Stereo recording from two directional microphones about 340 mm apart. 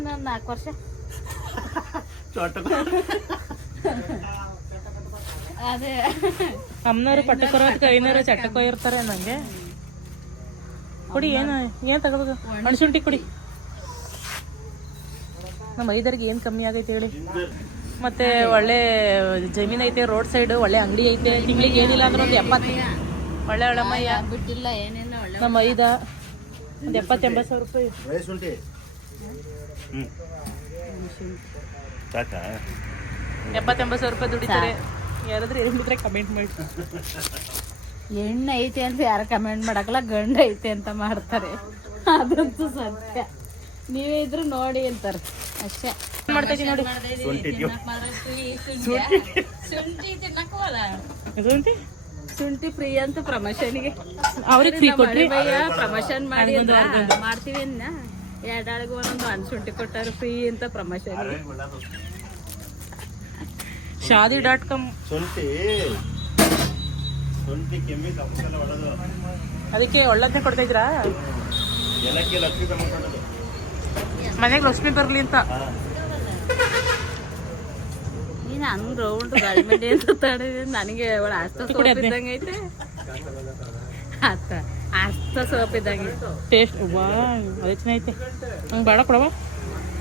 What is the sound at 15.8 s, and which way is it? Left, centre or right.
Speech, centre.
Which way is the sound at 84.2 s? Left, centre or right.
Centre.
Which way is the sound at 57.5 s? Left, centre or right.
Centre.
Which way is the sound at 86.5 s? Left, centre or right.
Centre.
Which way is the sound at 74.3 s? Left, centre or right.
Centre.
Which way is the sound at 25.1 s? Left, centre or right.
Left.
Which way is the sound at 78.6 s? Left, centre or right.
Centre.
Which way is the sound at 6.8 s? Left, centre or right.
Centre.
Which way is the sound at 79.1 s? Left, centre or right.
Centre.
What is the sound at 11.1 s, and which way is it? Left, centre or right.
Speech, centre.